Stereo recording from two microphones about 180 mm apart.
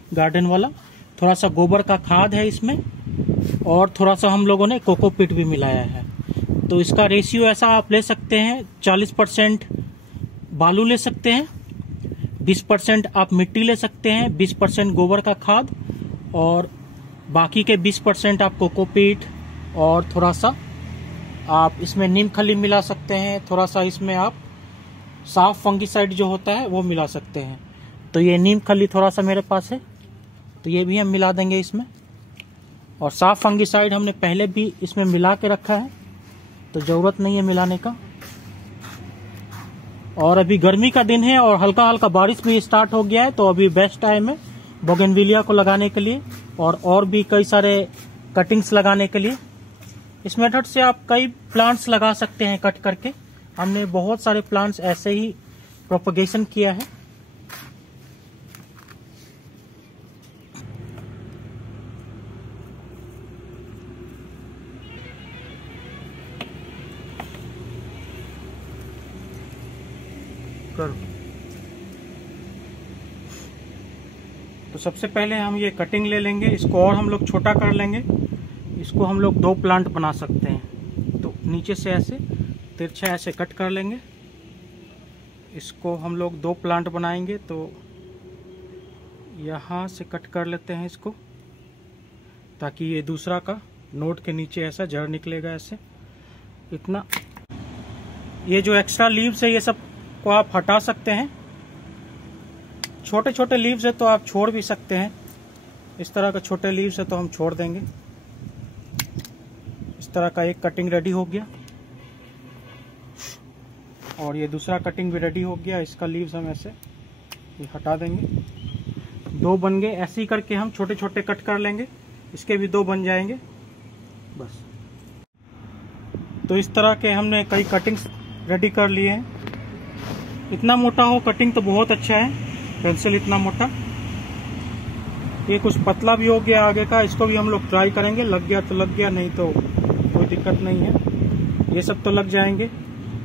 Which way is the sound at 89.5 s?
Centre (ahead or behind).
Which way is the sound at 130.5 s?
15° left (ahead or behind).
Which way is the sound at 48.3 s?
15° left (ahead or behind).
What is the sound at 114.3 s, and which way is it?
Speech, 10° left (ahead or behind).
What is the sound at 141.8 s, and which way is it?
Speech, 15° left (ahead or behind).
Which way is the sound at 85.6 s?
Centre (ahead or behind).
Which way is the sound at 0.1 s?
45° left (ahead or behind).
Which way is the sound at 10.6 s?
40° left (ahead or behind).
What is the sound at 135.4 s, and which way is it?
Speech, 15° left (ahead or behind).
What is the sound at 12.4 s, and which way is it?
Speech, 40° left (ahead or behind).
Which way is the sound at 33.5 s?
25° left (ahead or behind).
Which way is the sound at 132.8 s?
25° left (ahead or behind).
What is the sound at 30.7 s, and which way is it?
A man's voice, 25° left (ahead or behind).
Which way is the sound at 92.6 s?
5° left (ahead or behind).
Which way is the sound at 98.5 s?
10° left (ahead or behind).